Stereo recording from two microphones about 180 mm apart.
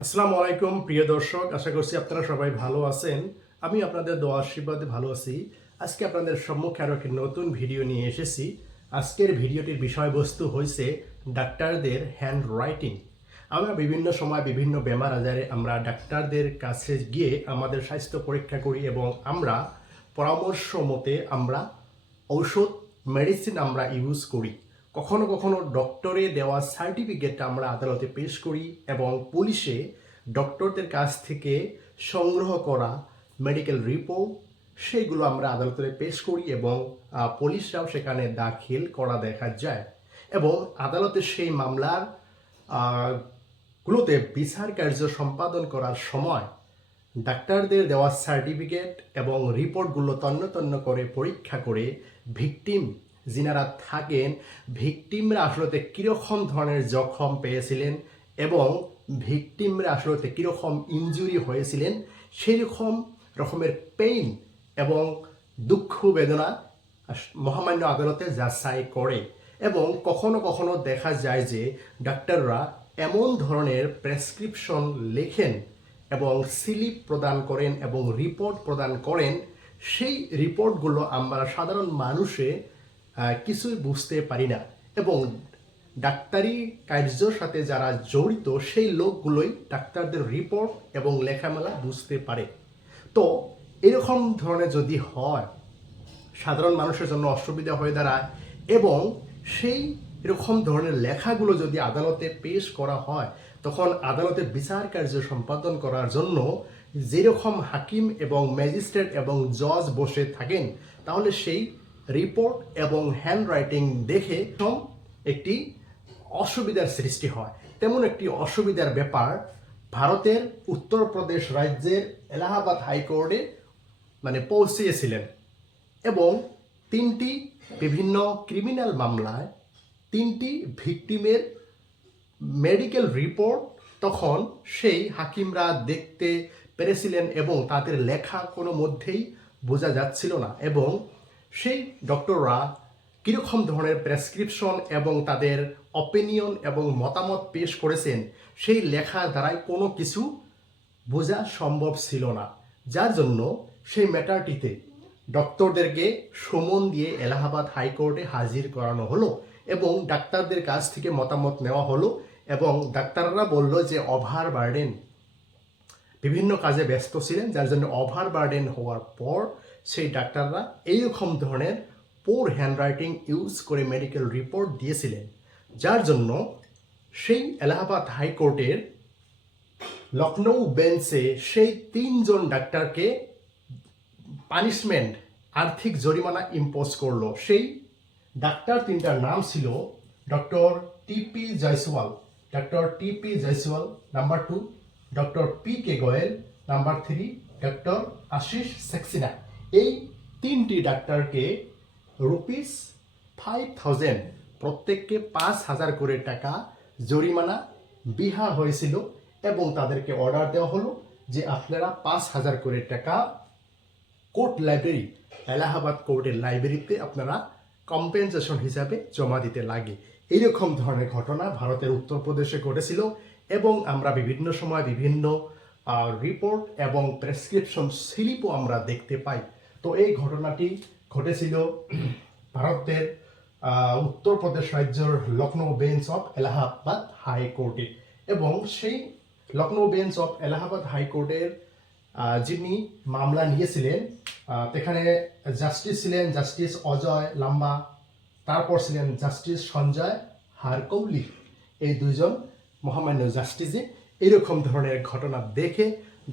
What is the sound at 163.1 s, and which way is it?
Speech, 15° right (ahead or behind).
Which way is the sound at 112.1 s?
10° right (ahead or behind).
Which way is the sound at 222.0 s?
20° right (ahead or behind).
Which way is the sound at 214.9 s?
30° right (ahead or behind).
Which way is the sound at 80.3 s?
10° right (ahead or behind).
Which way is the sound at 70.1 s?
15° right (ahead or behind).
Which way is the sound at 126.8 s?
15° right (ahead or behind).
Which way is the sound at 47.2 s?
15° right (ahead or behind).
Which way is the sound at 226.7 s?
20° right (ahead or behind).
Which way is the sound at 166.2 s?
10° right (ahead or behind).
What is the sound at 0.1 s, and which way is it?
Speech, 10° right (ahead or behind).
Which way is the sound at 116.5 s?
10° right (ahead or behind).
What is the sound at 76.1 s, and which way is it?
Speech, 15° right (ahead or behind).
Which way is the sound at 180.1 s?
20° right (ahead or behind).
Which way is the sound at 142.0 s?
15° right (ahead or behind).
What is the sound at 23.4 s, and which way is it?
Speech, 10° right (ahead or behind).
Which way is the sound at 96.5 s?
10° right (ahead or behind).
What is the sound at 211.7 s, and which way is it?
Speech, 25° right (ahead or behind).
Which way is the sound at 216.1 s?
10° right (ahead or behind).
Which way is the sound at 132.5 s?
5° right (ahead or behind).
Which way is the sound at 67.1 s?
10° right (ahead or behind).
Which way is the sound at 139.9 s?
10° right (ahead or behind).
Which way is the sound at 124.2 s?
5° right (ahead or behind).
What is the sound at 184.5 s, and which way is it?
Speech, 10° right (ahead or behind).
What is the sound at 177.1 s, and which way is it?
Speech, 5° right (ahead or behind).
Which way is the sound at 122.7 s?
20° right (ahead or behind).